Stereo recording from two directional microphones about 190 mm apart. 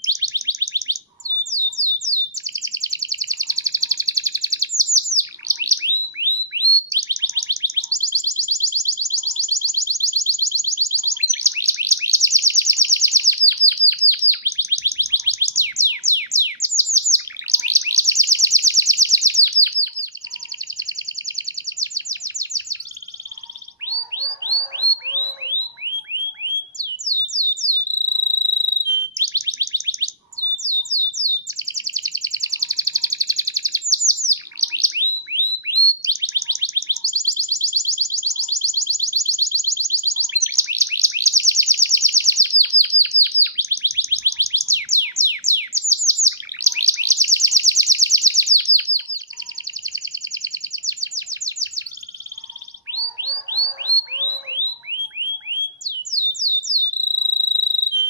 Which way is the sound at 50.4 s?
15° right (ahead or behind).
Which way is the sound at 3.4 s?
15° right (ahead or behind).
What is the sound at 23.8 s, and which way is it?
Bird, 15° right (ahead or behind).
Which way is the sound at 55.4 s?
20° right (ahead or behind).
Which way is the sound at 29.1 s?
15° right (ahead or behind).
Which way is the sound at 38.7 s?
15° right (ahead or behind).